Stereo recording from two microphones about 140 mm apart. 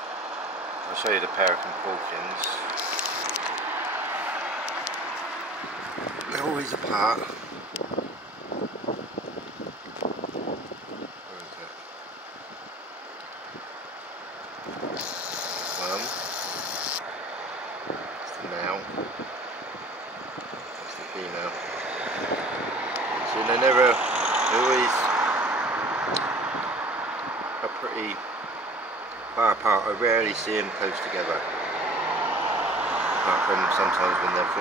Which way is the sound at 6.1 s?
5° right (ahead or behind).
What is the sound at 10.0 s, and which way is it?
Wind, 50° left (ahead or behind).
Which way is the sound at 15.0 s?
10° right (ahead or behind).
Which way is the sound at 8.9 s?
45° left (ahead or behind).